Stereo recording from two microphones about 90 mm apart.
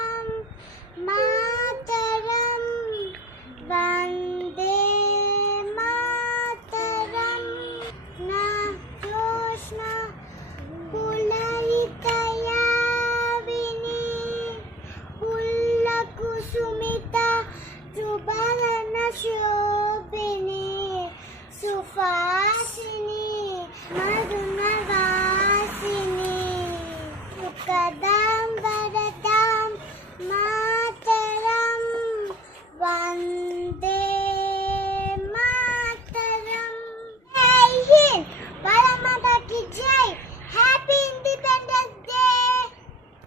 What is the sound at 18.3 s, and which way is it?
Child singing, 30° left (ahead or behind).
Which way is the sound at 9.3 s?
25° left (ahead or behind).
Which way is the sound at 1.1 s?
40° left (ahead or behind).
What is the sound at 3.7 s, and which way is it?
Child singing, 20° left (ahead or behind).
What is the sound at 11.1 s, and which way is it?
Child singing, 30° left (ahead or behind).